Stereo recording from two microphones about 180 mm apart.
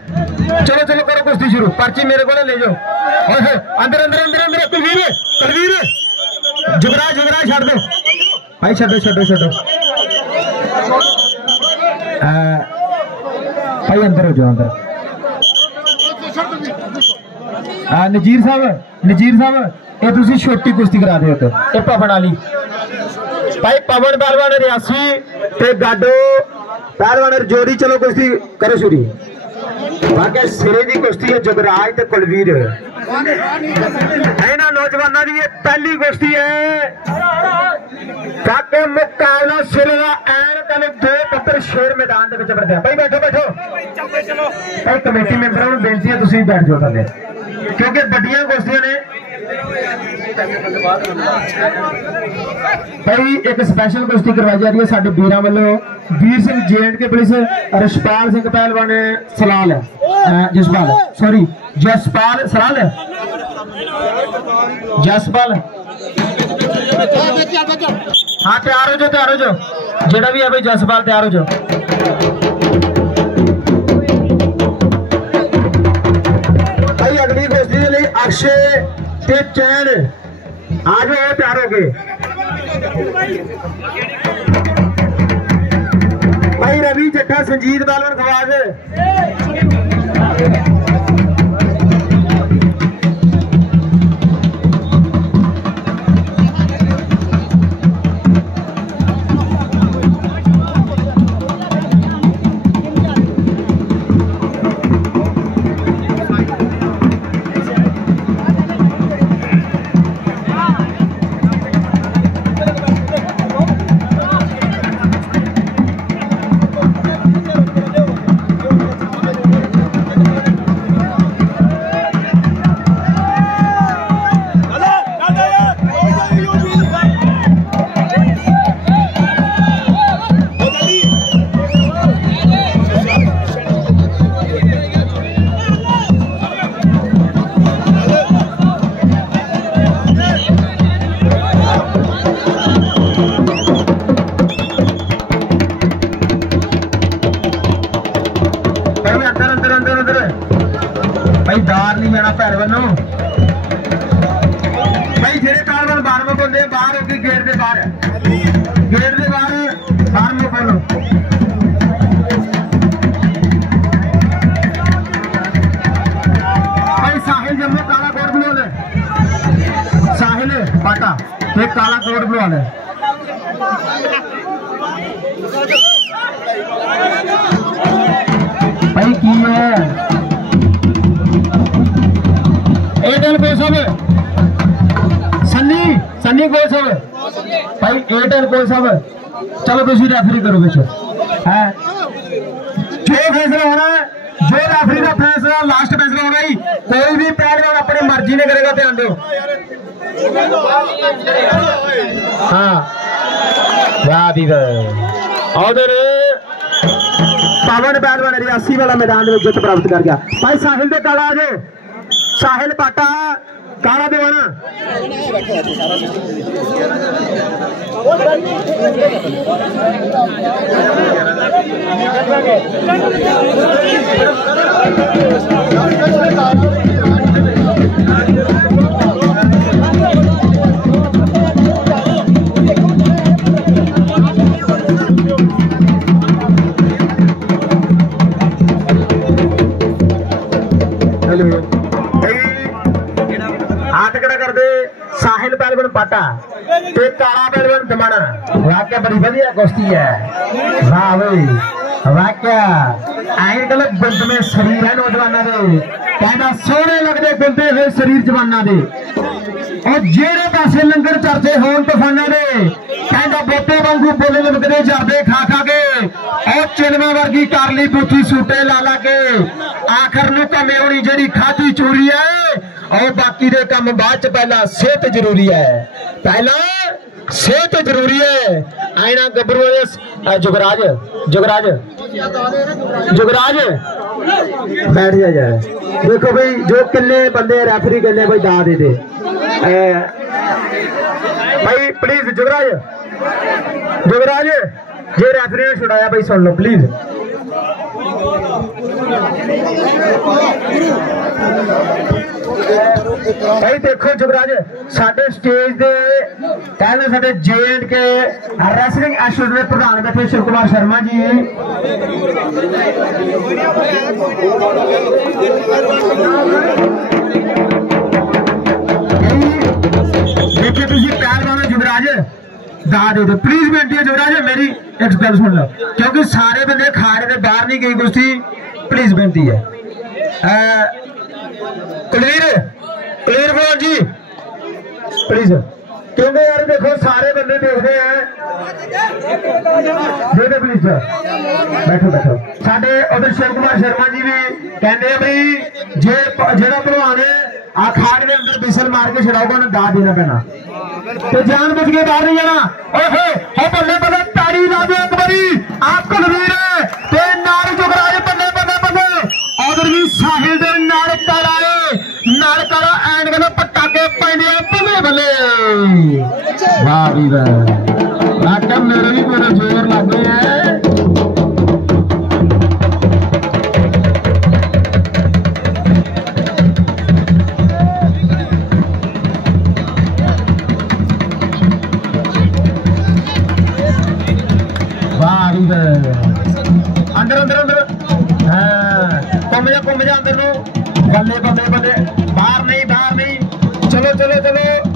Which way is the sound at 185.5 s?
40° left (ahead or behind).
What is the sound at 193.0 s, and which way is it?
A man's voice, 45° left (ahead or behind).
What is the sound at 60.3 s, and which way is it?
A man's voice, 70° left (ahead or behind).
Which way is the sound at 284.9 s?
20° left (ahead or behind).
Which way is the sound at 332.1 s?
60° left (ahead or behind).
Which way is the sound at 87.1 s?
50° left (ahead or behind).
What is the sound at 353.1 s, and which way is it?
A man's voice, 35° left (ahead or behind).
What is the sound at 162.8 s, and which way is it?
Music, 80° right.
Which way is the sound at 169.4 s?
75° right (ahead or behind).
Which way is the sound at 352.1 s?
10° left (ahead or behind).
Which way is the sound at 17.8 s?
60° left (ahead or behind).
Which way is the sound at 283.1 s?
30° left (ahead or behind).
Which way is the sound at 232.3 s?
35° left (ahead or behind).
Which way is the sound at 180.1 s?
55° right (ahead or behind).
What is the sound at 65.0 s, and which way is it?
A man's voice, 45° left (ahead or behind).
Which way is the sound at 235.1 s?
55° left (ahead or behind).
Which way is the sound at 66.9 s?
60° left (ahead or behind).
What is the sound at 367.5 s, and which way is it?
Music, 50° left (ahead or behind).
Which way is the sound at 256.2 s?
30° left (ahead or behind).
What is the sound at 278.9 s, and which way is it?
A man's voice, 50° left (ahead or behind).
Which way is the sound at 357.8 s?
20° left (ahead or behind).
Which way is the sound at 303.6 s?
55° left (ahead or behind).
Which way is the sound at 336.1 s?
50° left (ahead or behind).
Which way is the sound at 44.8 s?
50° left (ahead or behind).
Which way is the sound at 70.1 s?
30° left (ahead or behind).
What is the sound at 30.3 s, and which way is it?
A man's voice, 35° right (ahead or behind).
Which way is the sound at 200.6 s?
60° left (ahead or behind).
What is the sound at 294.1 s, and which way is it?
A man's voice, 15° right (ahead or behind).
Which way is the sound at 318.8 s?
60° right (ahead or behind).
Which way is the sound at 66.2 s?
65° left (ahead or behind).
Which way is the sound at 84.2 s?
70° right (ahead or behind).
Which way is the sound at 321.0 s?
55° left (ahead or behind).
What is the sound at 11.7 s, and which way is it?
Music, 65° left (ahead or behind).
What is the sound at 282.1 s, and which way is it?
A man's voice, 20° left (ahead or behind).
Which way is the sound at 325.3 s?
65° left (ahead or behind).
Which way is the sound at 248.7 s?
50° left (ahead or behind).